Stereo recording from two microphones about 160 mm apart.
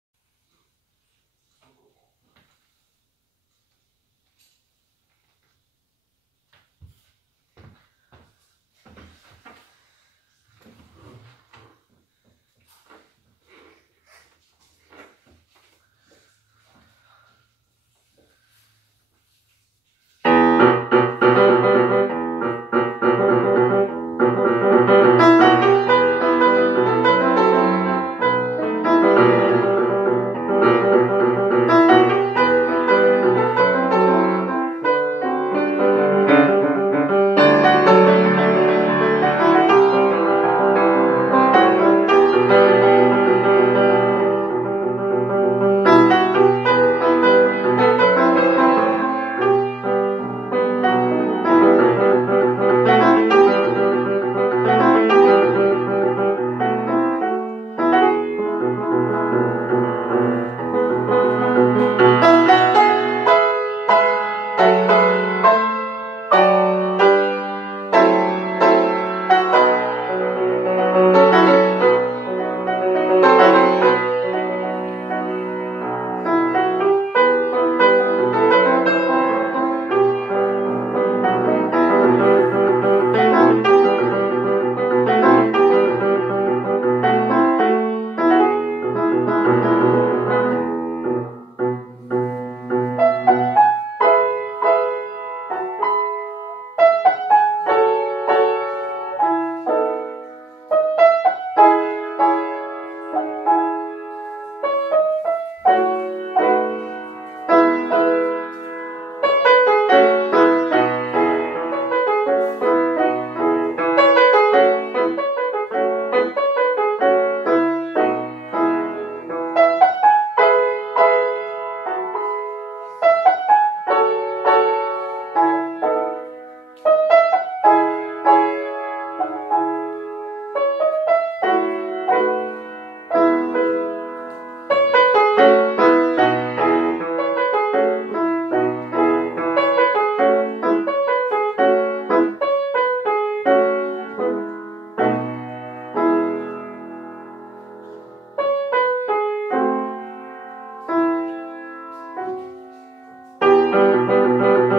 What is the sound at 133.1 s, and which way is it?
Music, centre (ahead or behind).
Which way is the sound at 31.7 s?
5° left (ahead or behind).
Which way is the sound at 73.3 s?
5° left (ahead or behind).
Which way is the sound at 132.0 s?
10° left (ahead or behind).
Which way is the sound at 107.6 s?
Centre (ahead or behind).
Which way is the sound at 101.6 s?
5° left (ahead or behind).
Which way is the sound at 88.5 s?
5° left (ahead or behind).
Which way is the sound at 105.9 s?
10° left (ahead or behind).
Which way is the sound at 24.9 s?
5° left (ahead or behind).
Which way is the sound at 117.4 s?
5° left (ahead or behind).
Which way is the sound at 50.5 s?
10° left (ahead or behind).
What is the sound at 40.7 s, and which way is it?
Music, 15° left (ahead or behind).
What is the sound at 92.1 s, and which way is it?
Music, 15° left (ahead or behind).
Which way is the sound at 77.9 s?
15° left (ahead or behind).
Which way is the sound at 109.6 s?
10° left (ahead or behind).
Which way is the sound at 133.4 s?
15° left (ahead or behind).